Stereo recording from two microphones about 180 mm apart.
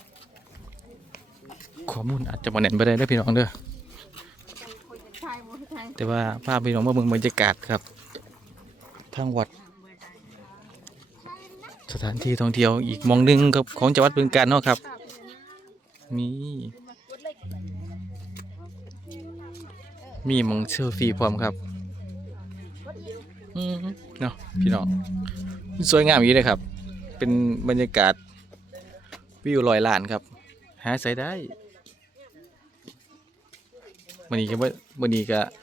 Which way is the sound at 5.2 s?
5° right (ahead or behind).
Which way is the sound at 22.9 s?
20° right (ahead or behind).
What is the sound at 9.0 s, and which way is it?
Speech, 25° right (ahead or behind).